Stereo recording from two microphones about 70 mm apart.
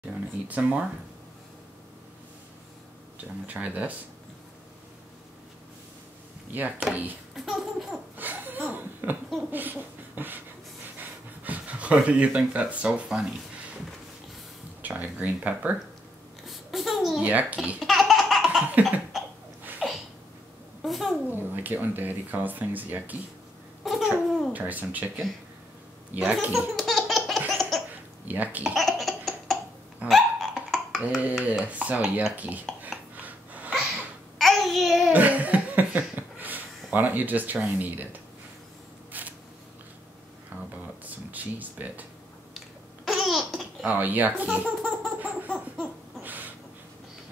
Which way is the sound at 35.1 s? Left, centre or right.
Right.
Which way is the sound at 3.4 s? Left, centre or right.
Right.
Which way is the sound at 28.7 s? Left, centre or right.
Centre.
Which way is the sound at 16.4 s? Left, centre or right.
Centre.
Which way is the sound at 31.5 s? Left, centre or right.
Right.